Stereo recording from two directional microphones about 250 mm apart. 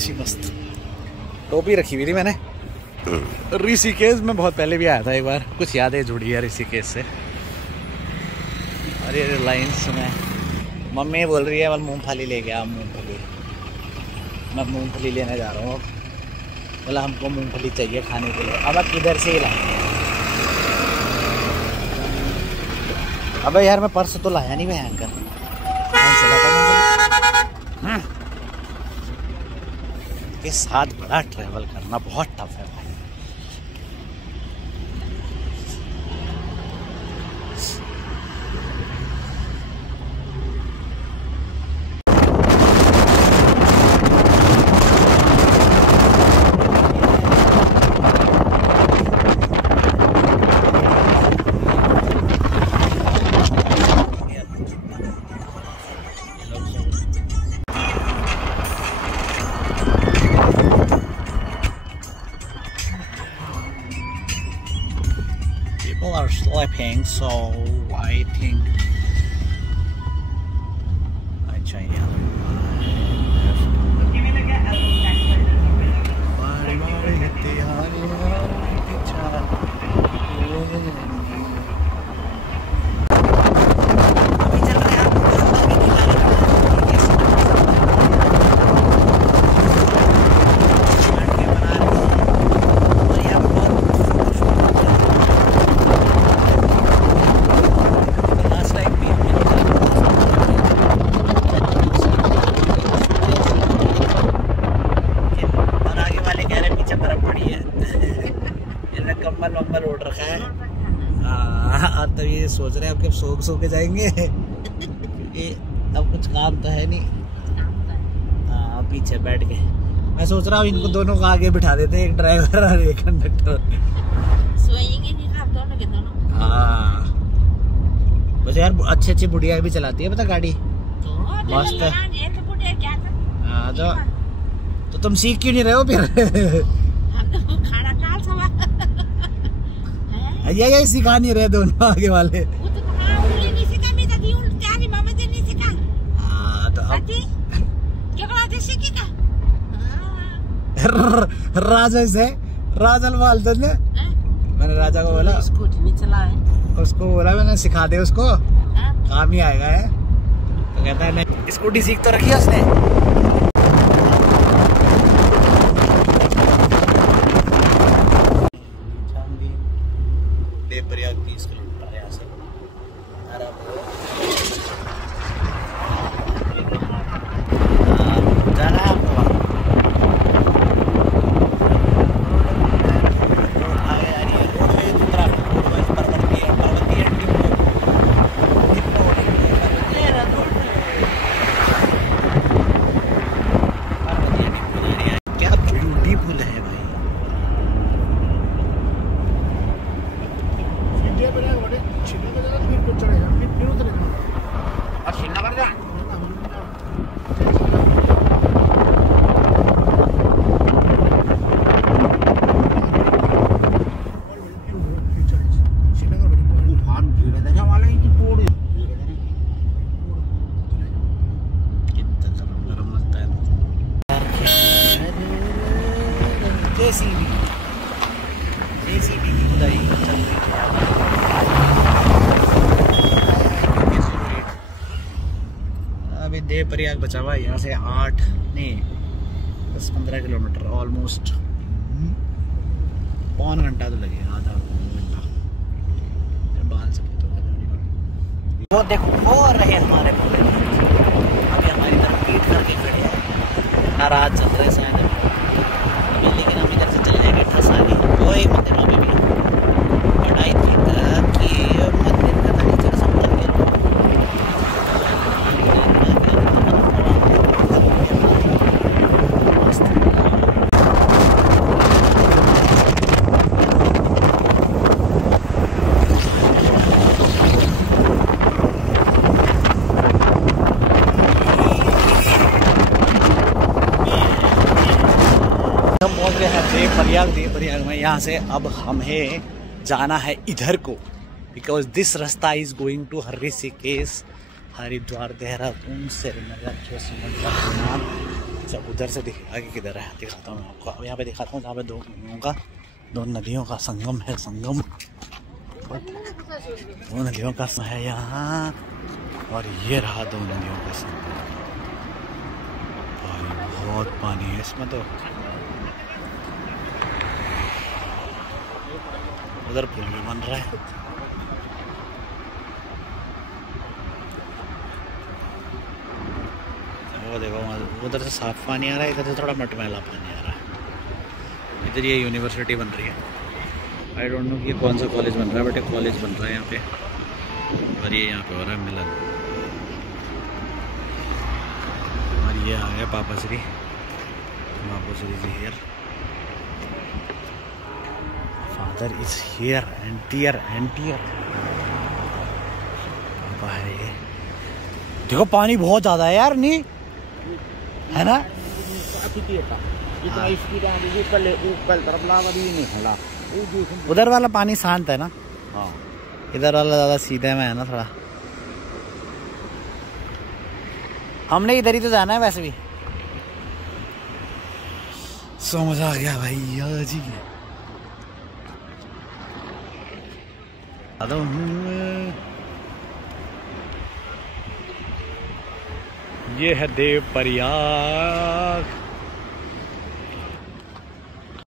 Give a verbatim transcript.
मस्त टोपी रखी हुई थी मैंने। ऋषिकेश में बहुत पहले भी आया था एक बार, कुछ यादें जुड़ी है ऋषिकेश से। और ये रिलायंस में मम्मी बोल रही है मैं मूंगफली ले गया, मूंगफली मैं मूंगफली लेने जा रहा हूँ। बोला हमको मूंगफली चाहिए खाने के लिए। अब किधर से ही लाएंगे? अबे यार मैं पर्स तो लाया नहीं भयंकर। के साथ बड़ा ट्रैवल करना बहुत टफ है भाई। Are sleeping, so I think I try the other कम्बल वम्बल ओढ़ रखा है। हाँ तो ये सोच रहे हैं अब कब सो सो के जाएंगे क्योंकि अब कुछ काम तो है नहीं। हाँ पीछे बैठ के मैं सोच रहा हूँ इनको दोनों को आगे बिठा देते, एक ड्राइवर और एक कंडक्टर। सोएंगे नहीं आप दोनों के दोनों। हाँ बस यार अच्छी अच्छी बुढ़िया भी चलाती है पता गाड़ी, मस्त है। हाँ तो तो तुम सीख क्यों नहीं रहे हो फिर? ये ये सिखा नहीं रहे दोनों आगे वाले। वो तो नहीं सिखा मैं दादी उन त्यारी मामा दे नहीं सिखा। हां तो अब क्या बात है सीखेगा? हां राजा से राजल बोलते ने मैंने राजा को बोला स्कूटी नहीं चला है, उसको बोला मैंने सिखा दे उसको, काम ही आएगा है। तो कहता है नहीं स्कूटी सीख तो रखी है उसने। प्रयाग तीस किलोमीटर यहाँ से जाना है आपको। आगे आ रही है रोडवेज उत्तराखंड, रोडवेज पर्वतीय पर्वतीय डिपो। क्या ब्यूटीफुल है भाई। जेसीबी जेसीबी की खुदाई चल रही है। अभी देवप्रयाग बचा हुआ है यहाँ से आठ नहीं दस पंद्रह किलोमीटर ऑलमोस्ट पौन घंटा तो लगेगा, आधा घंटा बाल से तो वो देखो वो रहे हमारे पूरे अभी हमारी तरफ पीट करके खड़े हैं, नाराज चल रहे शायद अभी, लेकिन हम इधर से चले जाएंगे ठसाली। वो एक मंदिर वहाँ पे भी बट आई थिंक कि मंदिर का फर्नीचर सब बन गया देवप्रयाग देवप्रयाग में। यहाँ से अब हमें जाना है इधर को, बिकॉज दिस रास्ता is going to Rishikesh, Haridwar, Dehradun, Srinagar, Joshimath. जब उधर से दिखेगा कि किधर है दिखाता हूँ आपको। अब यहाँ पे दिखाता हूँ जहाँ पे दो नदियों का दो नदियों का संगम है, संगम दो नदियों का है यहाँ, और ये रहा दो नदियों का संगम। भाई बहुत पानी है इसमें, तो उधर पुल भी बन रहा है। वो देखो उधर से साफ पानी आ रहा है, इधर से थोड़ा मटमैला पानी आ रहा है। इधर ये यूनिवर्सिटी बन रही है, आई डोंट नो कि कौन सा कॉलेज बन रहा है, बट एक कॉलेज बन रहा है यहाँ पे, और ये यहाँ पे हो रहा है मिलन। और ये आ गया पापा श्री पापा श्री जी here, father is here, entire entire पापा है ये। देखो पानी बहुत ज्यादा है यार, नहीं है ना, उधर वाला पानी शांत है ना, इधर वाला ज्यादा सीधे में है ना थोड़ा। हमने इधर ही तो जाना है वैसे भी। सो मजा आ गया भाई जी। ये है देवप्रयाग।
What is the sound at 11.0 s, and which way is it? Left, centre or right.
Speech, centre.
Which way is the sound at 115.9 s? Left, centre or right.
Centre.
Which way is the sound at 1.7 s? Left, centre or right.
Centre.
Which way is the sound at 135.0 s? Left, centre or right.
Centre.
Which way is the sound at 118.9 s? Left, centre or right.
Centre.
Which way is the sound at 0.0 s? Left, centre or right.
Centre.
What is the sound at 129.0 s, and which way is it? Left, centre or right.
Speech, centre.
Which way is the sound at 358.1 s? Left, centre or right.
Right.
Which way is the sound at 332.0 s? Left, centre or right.
Centre.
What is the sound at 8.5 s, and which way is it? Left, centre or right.
Vehicle, left.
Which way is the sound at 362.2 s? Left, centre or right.
Left.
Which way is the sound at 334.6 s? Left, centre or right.
Centre.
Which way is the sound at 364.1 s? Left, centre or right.
Centre.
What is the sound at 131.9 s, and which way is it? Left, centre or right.
Vehicle, left.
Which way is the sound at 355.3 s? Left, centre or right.
Centre.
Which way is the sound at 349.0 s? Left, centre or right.
Centre.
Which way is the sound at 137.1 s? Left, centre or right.
Left.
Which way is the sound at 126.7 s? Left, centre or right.
Centre.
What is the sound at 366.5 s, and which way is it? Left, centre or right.
A man's voice, centre.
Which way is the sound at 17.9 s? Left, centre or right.
Right.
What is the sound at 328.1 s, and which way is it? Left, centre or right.
Speech, centre.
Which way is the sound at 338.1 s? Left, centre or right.
Centre.